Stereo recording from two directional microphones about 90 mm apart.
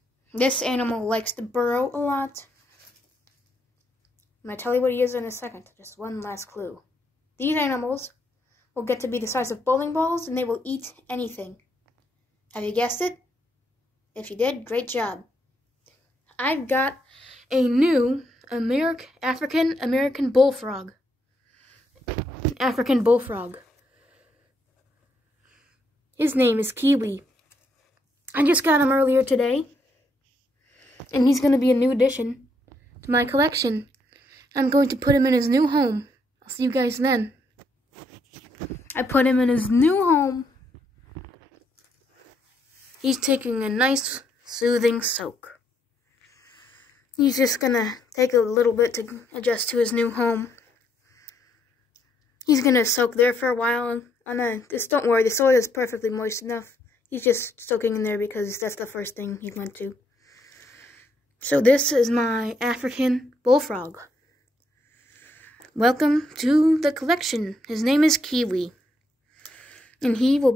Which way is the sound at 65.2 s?
20° left (ahead or behind).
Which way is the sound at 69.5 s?
15° left (ahead or behind).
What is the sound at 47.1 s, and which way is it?
Speech, 45° left (ahead or behind).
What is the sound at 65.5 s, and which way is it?
Speech, 5° left (ahead or behind).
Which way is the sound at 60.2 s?
35° left (ahead or behind).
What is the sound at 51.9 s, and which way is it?
Clicking, 40° left (ahead or behind).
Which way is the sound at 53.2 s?
20° left (ahead or behind).